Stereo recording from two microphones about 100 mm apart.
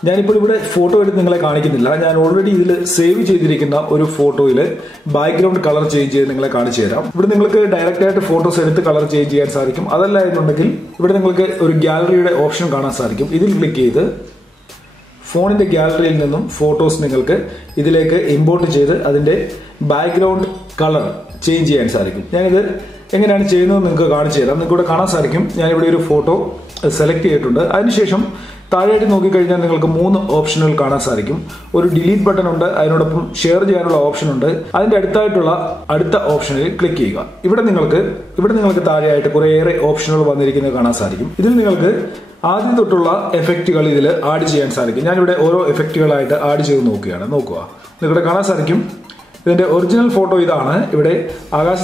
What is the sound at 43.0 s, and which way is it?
A man's voice, 5° left (ahead or behind).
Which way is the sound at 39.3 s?
10° left (ahead or behind).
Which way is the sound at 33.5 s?
5° left (ahead or behind).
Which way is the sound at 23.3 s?
40° left (ahead or behind).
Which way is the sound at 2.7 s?
Centre (ahead or behind).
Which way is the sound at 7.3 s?
Centre (ahead or behind).